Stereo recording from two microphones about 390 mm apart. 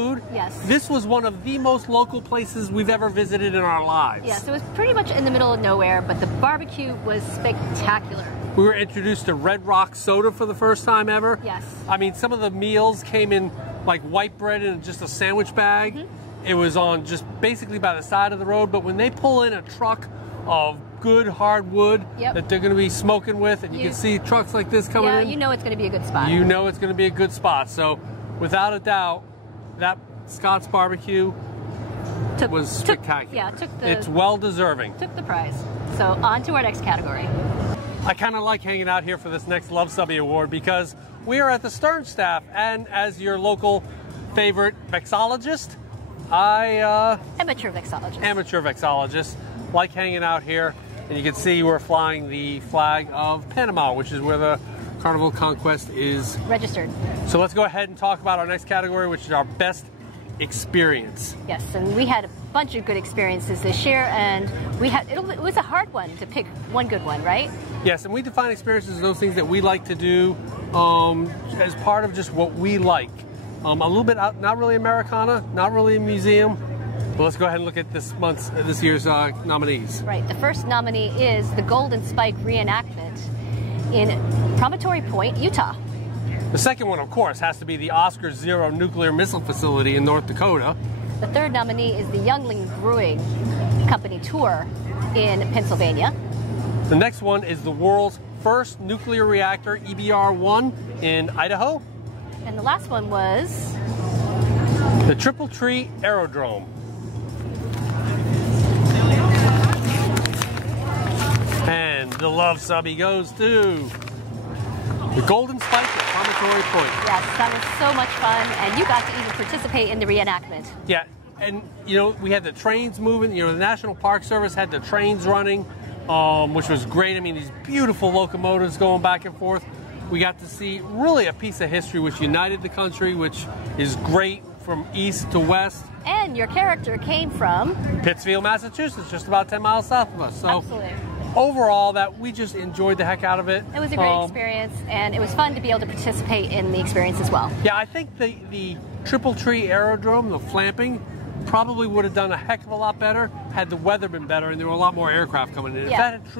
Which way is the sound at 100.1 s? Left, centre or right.
Left.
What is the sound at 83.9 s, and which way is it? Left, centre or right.
Speech, right.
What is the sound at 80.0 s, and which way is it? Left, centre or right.
Speech, right.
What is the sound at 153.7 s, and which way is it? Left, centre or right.
Speech, left.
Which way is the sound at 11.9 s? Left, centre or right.
Left.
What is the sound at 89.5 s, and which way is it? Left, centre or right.
Speech, left.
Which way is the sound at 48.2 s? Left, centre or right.
Left.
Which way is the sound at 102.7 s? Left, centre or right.
Right.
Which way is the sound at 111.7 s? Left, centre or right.
Left.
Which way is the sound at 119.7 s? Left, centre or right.
Right.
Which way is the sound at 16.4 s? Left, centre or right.
Left.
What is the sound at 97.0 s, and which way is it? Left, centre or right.
Speech, left.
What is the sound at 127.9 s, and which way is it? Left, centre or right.
Speech, left.